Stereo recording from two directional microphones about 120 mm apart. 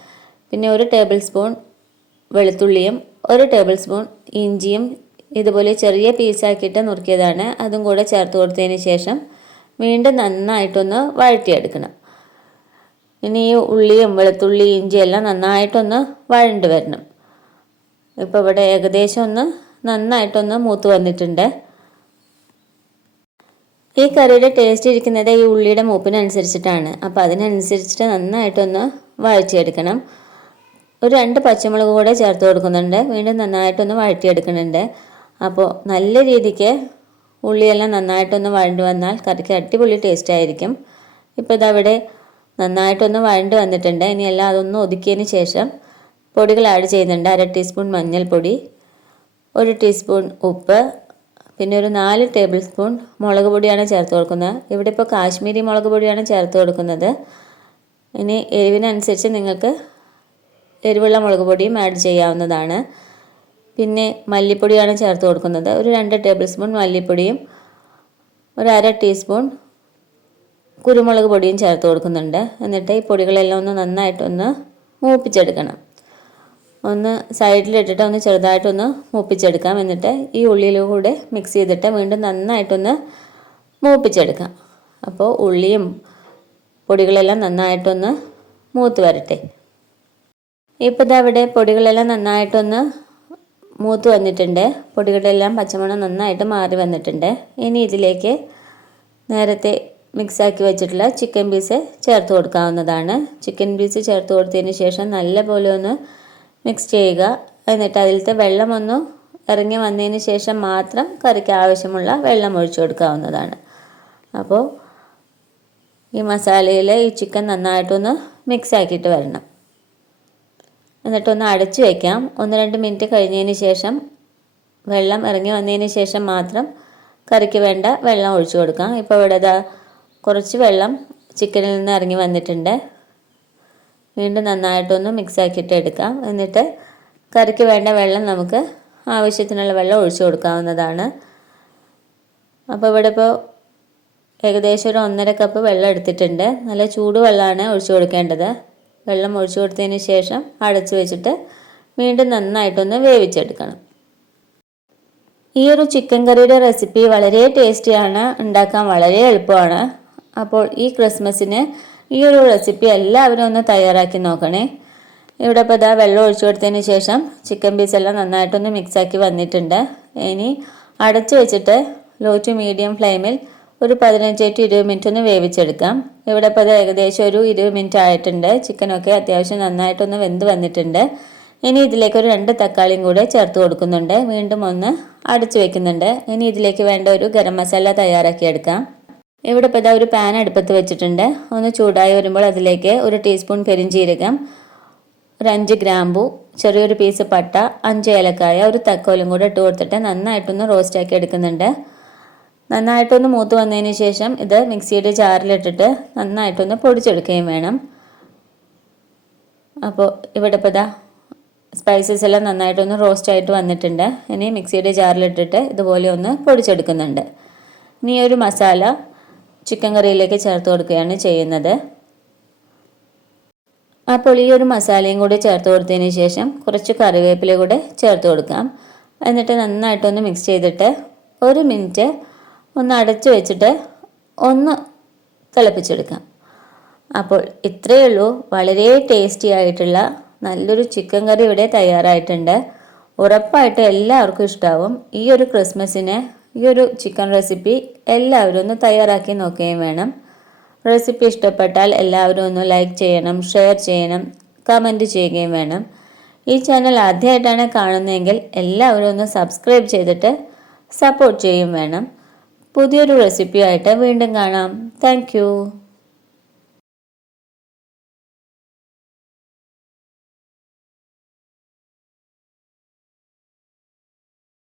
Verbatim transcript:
പിന്നെ ഒരു table spoon വെളുത്തുള്ളിയും ഒരു ടേബിൾ സ്പൂൺ ഇഞ്ചിയും ഇതുപോലെ ചെറിയ പീസാക്കിയിട്ട് നുറുക്കിയതാണ്, അതും കൂടെ ചേർത്ത് കൊടുത്തതിന് ശേഷം വീണ്ടും നന്നായിട്ടൊന്ന് വഴറ്റിയെടുക്കണം. ഇനി ഈ ഉള്ളിയും വെളുത്തുള്ളി ഇഞ്ചിയും എല്ലാം നന്നായിട്ടൊന്ന് വഴണ്ട് വരണം. ഇപ്പോൾ ഇവിടെ ഏകദേശം ഒന്ന് നന്നായിട്ടൊന്ന് മൂത്ത് വന്നിട്ടുണ്ട്. ഈ കറിയുടെ ടേസ്റ്റ് ഇരിക്കുന്നത് ഈ ഉള്ളിയുടെ മൂപ്പിനനുസരിച്ചിട്ടാണ്. അപ്പോൾ അതിനനുസരിച്ചിട്ട് നന്നായിട്ടൊന്ന് വഴറ്റിയെടുക്കണം. ഒരു രണ്ട് പച്ചമുളക് കൂടെ ചേർത്ത് കൊടുക്കുന്നുണ്ട്. വീണ്ടും നന്നായിട്ടൊന്ന് വഴറ്റിയെടുക്കുന്നുണ്ട്. അപ്പോൾ നല്ല രീതിക്ക് ഉള്ളിയെല്ലാം നന്നായിട്ടൊന്ന് വഴണ്ട് വന്നാൽ കറിക്ക് അടിപൊളി ടേസ്റ്റ് ആയിരിക്കും. ഇപ്പോൾ ഇതവിടെ നന്നായിട്ടൊന്ന് വഴണ്ട് വന്നിട്ടുണ്ട്. ഇനി എല്ലാം അതൊന്ന് ഒതുക്കിയതിന് ശേഷം പൊടികൾ ആഡ് ചെയ്യുന്നുണ്ട്. അര ടീസ്പൂൺ മഞ്ഞൾപ്പൊടി, ഒരു ടീസ്പൂൺ ഉപ്പ്, പിന്നെ ഒരു നാല് ടേബിൾ സ്പൂൺ മുളക് പൊടിയാണ് ചേർത്ത് കൊടുക്കുന്നത്. ഇവിടെ ഇപ്പോൾ കാശ്മീരി മുളക് പൊടിയാണ് ചേർത്ത് കൊടുക്കുന്നത്. ഇനി എരിവിനനുസരിച്ച് നിങ്ങൾക്ക് എരിവുള്ള മുളക് പൊടിയും ആഡ് ചെയ്യാവുന്നതാണ്. പിന്നെ മല്ലിപ്പൊടിയാണ് ചേർത്ത് കൊടുക്കുന്നത്. ഒരു രണ്ട് ടേബിൾ സ്പൂൺ മല്ലിപ്പൊടിയും ഒരു അര ടീസ്പൂൺ കുരുമുളക് പൊടിയും ചേർത്ത് കൊടുക്കുന്നുണ്ട്. എന്നിട്ട് ഈ പൊടികളെല്ലാം ഒന്ന് നന്നായിട്ടൊന്ന് മൂപ്പിച്ചെടുക്കണം. ഒന്ന് സൈഡിലിട്ടിട്ട് ഒന്ന് ചെറുതായിട്ടൊന്ന് മൂപ്പിച്ചെടുക്കാം. എന്നിട്ട് ഈ ഉള്ളിയിലൂടെ മിക്സ് ചെയ്തിട്ട് വീണ്ടും നന്നായിട്ടൊന്ന് മൂപ്പിച്ചെടുക്കാം. അപ്പോൾ ഉള്ളിയും പൊടികളെല്ലാം നന്നായിട്ടൊന്ന് മൂത്ത് വരട്ടെ. ഇപ്പോൾ ഇതവിടെ പൊടികളെല്ലാം നന്നായിട്ടൊന്ന് മൂത്ത് വന്നിട്ടുണ്ട്. പൊടികളെല്ലാം പച്ചമണം നന്നായിട്ട് മാറി വന്നിട്ടുണ്ട്. ഇനി ഇതിലേക്ക് നേരത്തെ മിക്സാക്കി വെച്ചിട്ടുള്ള ചിക്കൻ പീസ് ചേർത്ത് കൊടുക്കാവുന്നതാണ്. ചിക്കൻ പീസ് ചേർത്ത് കൊടുത്തതിന് ശേഷം നല്ലപോലെ ഒന്ന് മിക്സ് ചെയ്യുക. എന്നിട്ട് അതിലത്തെ വെള്ളമൊന്ന് ഇറങ്ങി വന്നതിന് ശേഷം മാത്രം കറിക്ക് ആവശ്യമുള്ള വെള്ളം ഒഴിച്ചു കൊടുക്കാവുന്നതാണ്. അപ്പോൾ ഈ മസാലയിൽ ഈ ചിക്കൻ നന്നായിട്ടൊന്ന് മിക്സ് ആക്കിയിട്ട് വരണം. എന്നിട്ടൊന്ന് അടച്ചു വയ്ക്കാം. ഒന്ന് രണ്ട് മിനിറ്റ് കഴിഞ്ഞതിന് ശേഷം വെള്ളം ഇറങ്ങി വന്നതിന് ശേഷം മാത്രം കറിക്ക് വേണ്ട വെള്ളം ഒഴിച്ചു കൊടുക്കാം. ഇപ്പോൾ ഇവിടെ ദാ കുറച്ച് വെള്ളം ചിക്കനിൽ നിന്ന് ഇറങ്ങി വന്നിട്ടുണ്ട്. വീണ്ടും നന്നായിട്ടൊന്ന് മിക്സ് ആക്കിയിട്ട് എടുക്കാം. എന്നിട്ട് കറിക്ക് വേണ്ട വെള്ളം നമുക്ക് ആവശ്യത്തിനുള്ള വെള്ളം ഒഴിച്ചു കൊടുക്കാവുന്നതാണ്. അപ്പോൾ ഇവിടെ ഇപ്പോൾ ഏകദേശം ഒരു ഒന്നര കപ്പ് വെള്ളം എടുത്തിട്ടുണ്ട്. നല്ല ചൂട് വെള്ളമാണ് ഒഴിച്ചു കൊടുക്കേണ്ടത്. വെള്ളം ഒഴിച്ചു കൊടുത്തതിന് ശേഷം അടച്ചു വെച്ചിട്ട് വീണ്ടും നന്നായിട്ടൊന്ന് വേവിച്ചെടുക്കണം. ഈ ഒരു ചിക്കൻ കറിയുടെ റെസിപ്പി വളരെ ടേസ്റ്റിയാണ്, ഉണ്ടാക്കാൻ വളരെ എളുപ്പമാണ്. അപ്പോൾ ഈ ക്രിസ്മസിന് ഈ ഒരു റെസിപ്പി എല്ലാവരും ഒന്ന് തയ്യാറാക്കി നോക്കണേ. ഇവിടെ ഇപ്പോൾ ഇതാ വെള്ളം ഒഴിച്ചു കൊടുത്തതിന് ശേഷം ചിക്കൻ പീസ് എല്ലാം നന്നായിട്ടൊന്ന് മിക്സാക്കി വന്നിട്ടുണ്ട്. ഇനി അടച്ചു വെച്ചിട്ട് ലോ ടു മീഡിയം ഫ്ലെയിമിൽ ഒരു പതിനഞ്ച് ടു ഇരുപത് മിനിറ്റ് ഒന്ന് വേവിച്ചെടുക്കാം. ഇവിടെ ഇപ്പോൾ അത് ഏകദേശം ഒരു ഇരുപത് മിനിറ്റ് ആയിട്ടുണ്ട്. ചിക്കനൊക്കെ അത്യാവശ്യം നന്നായിട്ടൊന്ന് വെന്ത് വന്നിട്ടുണ്ട്. ഇനി ഇതിലേക്ക് ഒരു രണ്ട് തക്കാളിയും കൂടെ ചേർത്ത് കൊടുക്കുന്നുണ്ട്. വീണ്ടും ഒന്ന് അടച്ചു വെക്കുന്നുണ്ട്. ഇനി ഇതിലേക്ക് വേണ്ട ഒരു ഗരം മസാല തയ്യാറാക്കിയെടുക്കാം. ഇവിടെ ഇപ്പോൾ ഇതാ ഒരു പാൻ അടുപ്പത്ത് വെച്ചിട്ടുണ്ട്. ഒന്ന് ചൂടായി വരുമ്പോൾ അതിലേക്ക് ഒരു ടീസ്പൂൺ പെരിഞ്ചീരകം, ഒരു അഞ്ച് ഗ്രാമ്പു, ചെറിയൊരു പീസ് പട്ട, അഞ്ച് ഏലക്കായ, ഒരു തക്കോലും കൂടെ ഇട്ട് കൊടുത്തിട്ട് നന്നായിട്ടൊന്ന് റോസ്റ്റാക്കി എടുക്കുന്നുണ്ട്. നന്നായിട്ടൊന്ന് മൂത്ത് വന്നതിന് ശേഷം ഇത് മിക്സിയുടെ ജാറിലിട്ടിട്ട് നന്നായിട്ടൊന്ന് പൊടിച്ചെടുക്കുകയും വേണം. അപ്പോൾ ഇവിടെ ഇപ്പോൾ ഇതാ സ്പൈസസ് എല്ലാം നന്നായിട്ടൊന്ന് റോസ്റ്റ് ആയിട്ട് വന്നിട്ടുണ്ട്. ഇനി മിക്സിയുടെ ജാറിലിട്ടിട്ട് ഇതുപോലെ ഒന്ന് പൊടിച്ചെടുക്കുന്നുണ്ട്. ഇനി ഒരു മസാല ചിക്കൻ കറിയിലേക്ക് ചേർത്ത് കൊടുക്കുകയാണ് ചെയ്യുന്നത്. അപ്പോൾ ഈ ഒരു മസാലയും കൂടി ചേർത്ത് കൊടുത്തതിന് ശേഷം കുറച്ച് കറിവേപ്പില കൂടെ ചേർത്ത് കൊടുക്കാം. എന്നിട്ട് നന്നായിട്ടൊന്ന് മിക്സ് ചെയ്തിട്ട് ഒരു മിനിറ്റ് ഒന്ന് അടച്ചു വെച്ചിട്ട് ഒന്ന് തിളപ്പിച്ചെടുക്കാം. അപ്പോൾ ഇത്രയേ ഉള്ളൂ. വളരെ ടേസ്റ്റി ആയിട്ടുള്ള നല്ലൊരു ചിക്കൻ കറി ഇവിടെ തയ്യാറായിട്ടുണ്ട്. ഉറപ്പായിട്ട് എല്ലാവർക്കും ഇഷ്ടമാവും. ഈ ഒരു ക്രിസ്മസിന് ഈ ഒരു ചിക്കൻ റെസിപ്പി എല്ലാവരും ഒന്ന് തയ്യാറാക്കി നോക്കുകയും വേണം. റെസിപ്പി ഇഷ്ടപ്പെട്ടാൽ എല്ലാവരും ഒന്ന് ലൈക്ക് ചെയ്യണം, ഷെയർ ചെയ്യണം, കമൻറ്റ് ചെയ്യുകയും വേണം. ഈ ചാനൽ ആദ്യമായിട്ടാണ് കാണുന്നതെങ്കിൽ എല്ലാവരും ഒന്ന് സബ്സ്ക്രൈബ് ചെയ്തിട്ട് സപ്പോർട്ട് ചെയ്യുകയും വേണം. പുതിയൊരു റെസിപ്പിയായിട്ട് വീണ്ടും കാണാം. Thank you.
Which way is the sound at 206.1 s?
35° right (ahead or behind).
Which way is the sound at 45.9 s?
40° right (ahead or behind).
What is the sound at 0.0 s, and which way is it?
A woman's voice, 40° right (ahead or behind).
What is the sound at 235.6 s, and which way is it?
A woman's voice, 35° right (ahead or behind).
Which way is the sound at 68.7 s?
40° right (ahead or behind).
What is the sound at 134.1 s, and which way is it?
A woman's voice, 35° right (ahead or behind).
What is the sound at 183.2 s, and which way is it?
A woman's voice, 35° right (ahead or behind).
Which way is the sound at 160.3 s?
25° right (ahead or behind).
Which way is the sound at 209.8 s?
40° right (ahead or behind).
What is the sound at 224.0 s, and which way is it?
A woman's voice, 45° right (ahead or behind).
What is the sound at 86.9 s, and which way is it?
A woman's voice, 40° right (ahead or behind).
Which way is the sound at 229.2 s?
35° right (ahead or behind).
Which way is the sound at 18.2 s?
30° right (ahead or behind).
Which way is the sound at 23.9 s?
45° right (ahead or behind).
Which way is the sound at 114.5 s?
30° right (ahead or behind).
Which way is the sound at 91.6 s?
35° right (ahead or behind).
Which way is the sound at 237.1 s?
25° right (ahead or behind).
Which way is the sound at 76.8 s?
35° right (ahead or behind).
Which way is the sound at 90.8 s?
40° right (ahead or behind).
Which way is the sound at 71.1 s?
40° right (ahead or behind).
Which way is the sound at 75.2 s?
45° right (ahead or behind).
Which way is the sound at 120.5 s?
35° right (ahead or behind).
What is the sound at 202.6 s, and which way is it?
A woman's voice, 25° right (ahead or behind).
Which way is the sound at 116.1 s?
35° right (ahead or behind).